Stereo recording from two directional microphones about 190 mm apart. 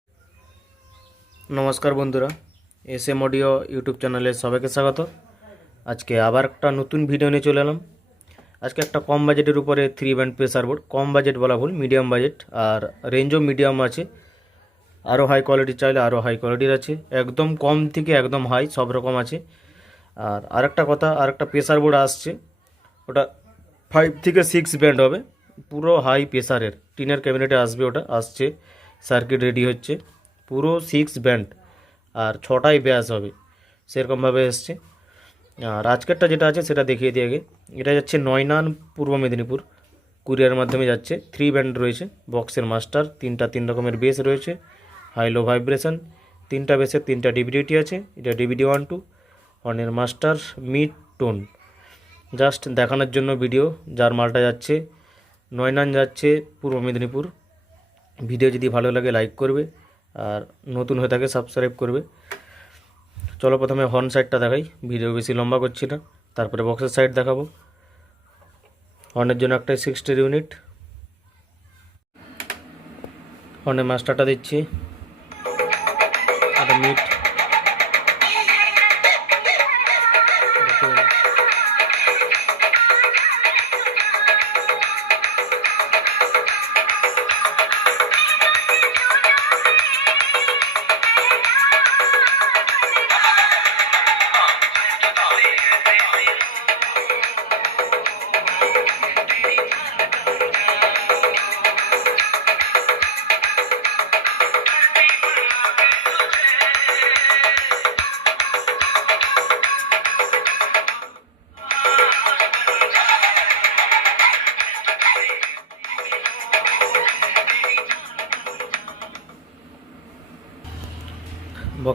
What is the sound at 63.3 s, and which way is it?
Speech, centre (ahead or behind).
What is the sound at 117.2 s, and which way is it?
Music, 45° left (ahead or behind).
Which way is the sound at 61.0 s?
Centre (ahead or behind).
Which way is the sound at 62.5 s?
Centre (ahead or behind).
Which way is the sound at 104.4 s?
50° left (ahead or behind).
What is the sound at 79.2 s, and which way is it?
Music, 30° left (ahead or behind).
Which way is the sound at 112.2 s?
45° left (ahead or behind).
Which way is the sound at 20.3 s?
Centre (ahead or behind).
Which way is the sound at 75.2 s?
30° left (ahead or behind).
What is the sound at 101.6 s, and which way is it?
Music, 55° left (ahead or behind).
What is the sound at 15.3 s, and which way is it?
Speech, 5° left (ahead or behind).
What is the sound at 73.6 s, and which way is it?
Speech, centre (ahead or behind).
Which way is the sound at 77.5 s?
30° left (ahead or behind).